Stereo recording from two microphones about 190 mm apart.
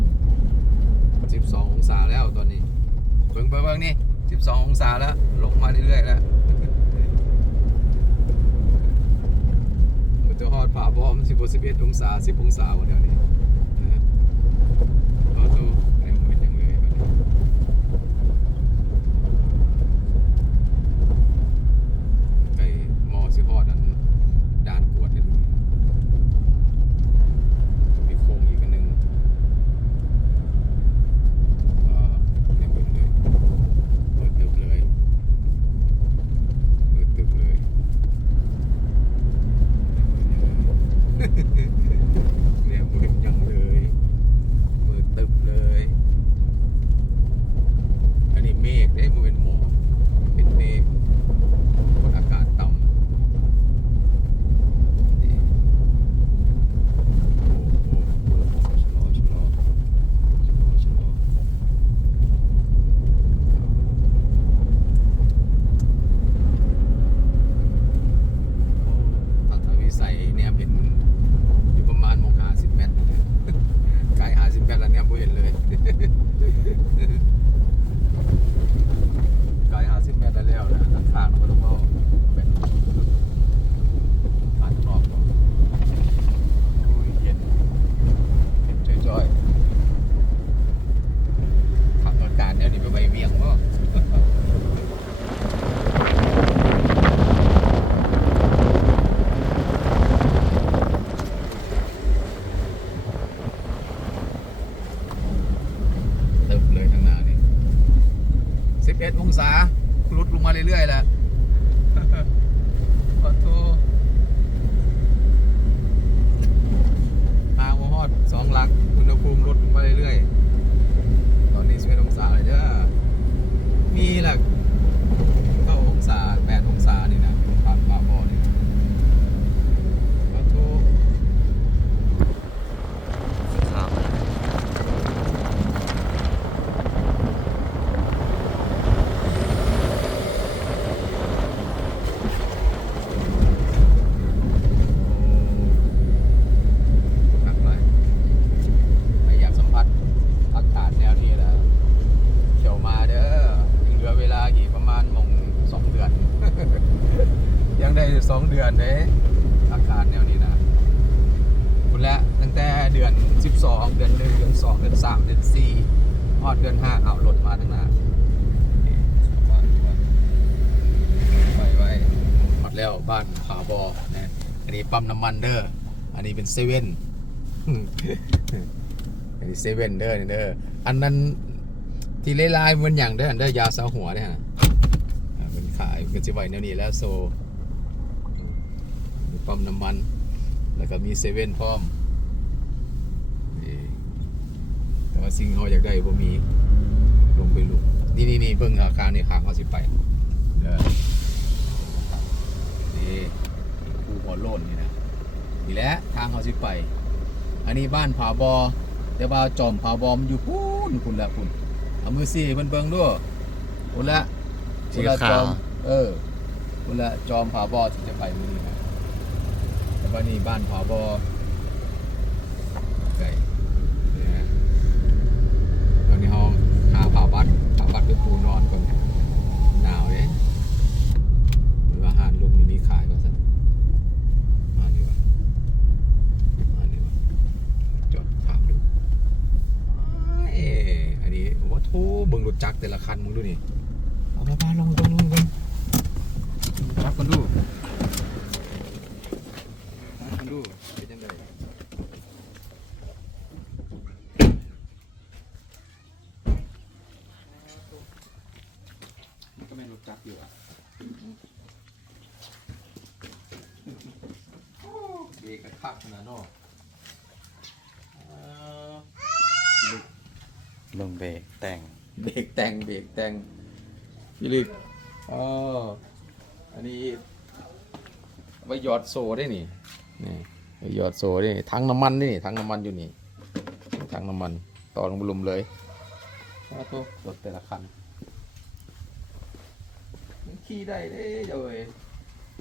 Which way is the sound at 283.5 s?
5° left (ahead or behind).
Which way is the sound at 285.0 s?
Centre (ahead or behind).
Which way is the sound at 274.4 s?
30° left (ahead or behind).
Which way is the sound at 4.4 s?
70° left (ahead or behind).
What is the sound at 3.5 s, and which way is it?
Vehicle, 65° left (ahead or behind).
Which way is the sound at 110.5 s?
65° left (ahead or behind).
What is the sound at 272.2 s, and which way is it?
Speech, 25° left (ahead or behind).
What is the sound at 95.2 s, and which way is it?
Wind noise, centre (ahead or behind).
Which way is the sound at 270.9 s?
Centre (ahead or behind).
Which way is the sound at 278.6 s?
Centre (ahead or behind).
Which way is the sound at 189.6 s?
45° left (ahead or behind).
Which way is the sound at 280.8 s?
25° right (ahead or behind).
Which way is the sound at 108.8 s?
50° left (ahead or behind).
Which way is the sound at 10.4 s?
65° left (ahead or behind).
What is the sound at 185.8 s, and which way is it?
Speech, 40° left (ahead or behind).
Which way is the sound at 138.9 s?
Centre (ahead or behind).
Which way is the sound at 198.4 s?
45° left (ahead or behind).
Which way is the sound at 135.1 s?
Centre (ahead or behind).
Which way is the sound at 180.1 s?
20° left (ahead or behind).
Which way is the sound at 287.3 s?
10° right (ahead or behind).